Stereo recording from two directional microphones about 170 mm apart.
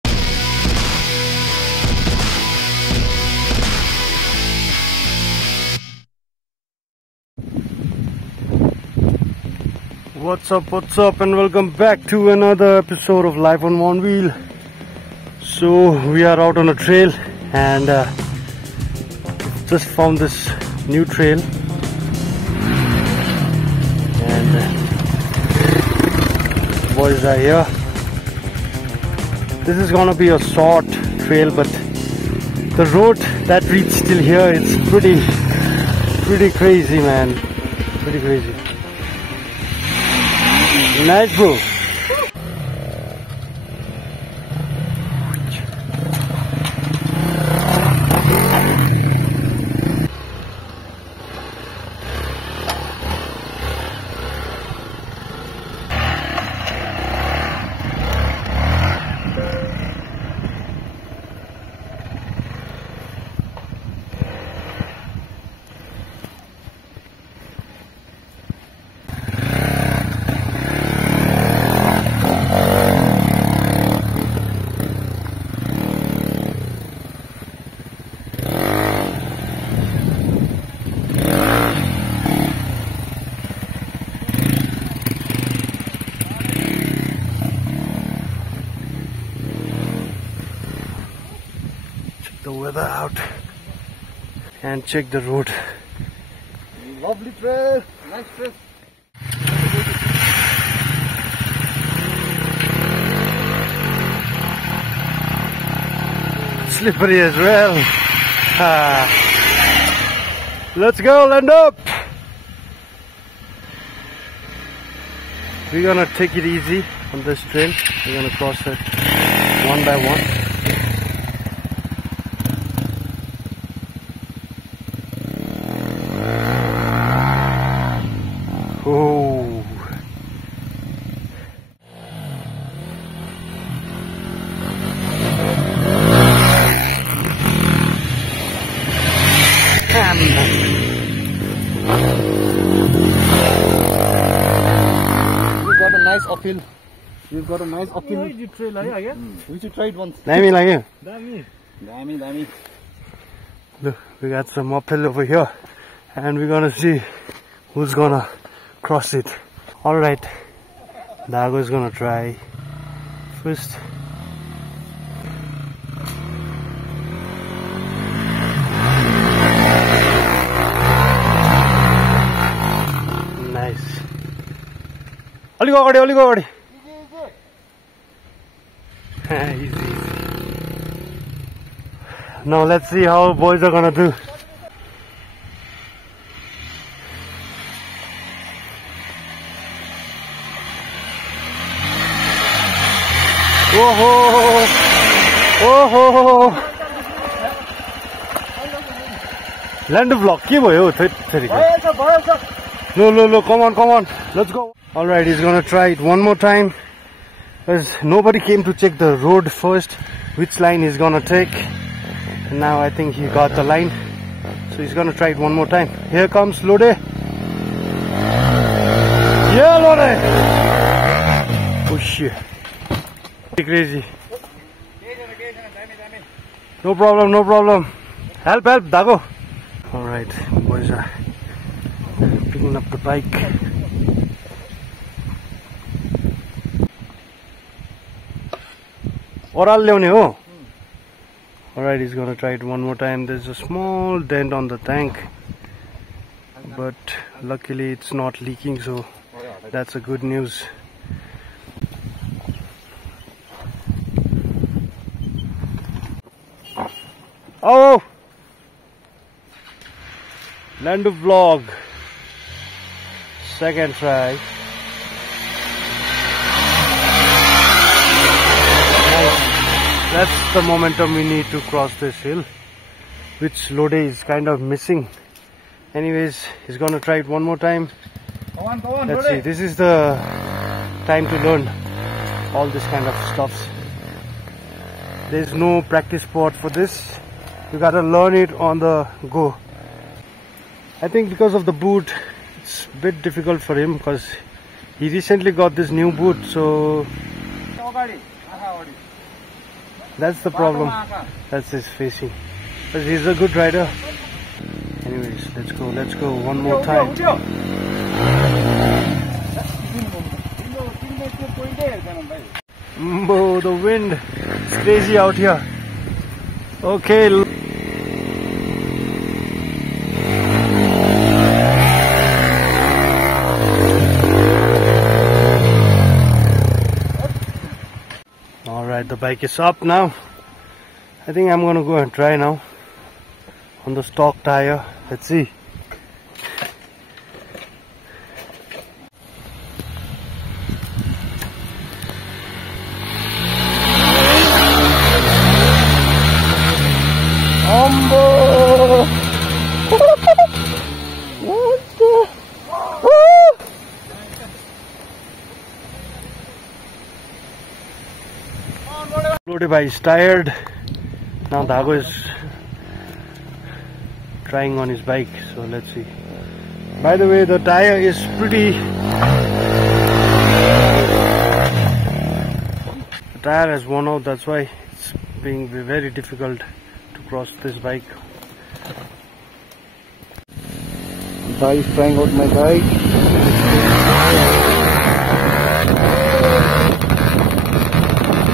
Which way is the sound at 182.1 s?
10° right (ahead or behind).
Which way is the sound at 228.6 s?
10° right (ahead or behind).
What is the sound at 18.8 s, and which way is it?
Music, centre (ahead or behind).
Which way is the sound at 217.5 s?
Centre (ahead or behind).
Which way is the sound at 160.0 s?
5° right (ahead or behind).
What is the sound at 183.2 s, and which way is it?
Speech, 20° right (ahead or behind).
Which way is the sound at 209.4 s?
15° right (ahead or behind).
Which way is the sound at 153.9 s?
10° right (ahead or behind).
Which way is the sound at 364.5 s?
5° right (ahead or behind).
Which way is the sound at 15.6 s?
5° right (ahead or behind).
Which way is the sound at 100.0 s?
25° right (ahead or behind).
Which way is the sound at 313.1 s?
10° left (ahead or behind).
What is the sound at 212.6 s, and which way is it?
Speech, centre (ahead or behind).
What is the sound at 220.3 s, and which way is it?
Vehicle, 10° right (ahead or behind).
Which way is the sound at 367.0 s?
30° left (ahead or behind).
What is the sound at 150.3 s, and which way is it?
Speech, 15° right (ahead or behind).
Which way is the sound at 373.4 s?
Centre (ahead or behind).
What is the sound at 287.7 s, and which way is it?
Speech, 15° right (ahead or behind).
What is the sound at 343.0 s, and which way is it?
Vehicle, 10° right (ahead or behind).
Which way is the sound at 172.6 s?
35° right (ahead or behind).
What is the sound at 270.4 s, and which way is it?
Speech, 5° right (ahead or behind).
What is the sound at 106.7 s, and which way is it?
Vehicle, 10° right (ahead or behind).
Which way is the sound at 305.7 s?
Centre (ahead or behind).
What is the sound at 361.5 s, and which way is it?
Speech, 10° right (ahead or behind).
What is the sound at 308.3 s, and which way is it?
Vehicle, 10° right (ahead or behind).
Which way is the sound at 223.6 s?
10° right (ahead or behind).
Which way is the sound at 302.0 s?
5° right (ahead or behind).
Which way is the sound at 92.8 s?
Centre (ahead or behind).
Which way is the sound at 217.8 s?
30° right (ahead or behind).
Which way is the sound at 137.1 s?
40° right (ahead or behind).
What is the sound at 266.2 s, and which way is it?
Vehicle, centre (ahead or behind).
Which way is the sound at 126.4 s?
30° right (ahead or behind).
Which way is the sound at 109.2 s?
45° right (ahead or behind).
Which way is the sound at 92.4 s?
10° left (ahead or behind).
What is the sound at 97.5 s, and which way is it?
Speech, 45° right (ahead or behind).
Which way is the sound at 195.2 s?
10° right (ahead or behind).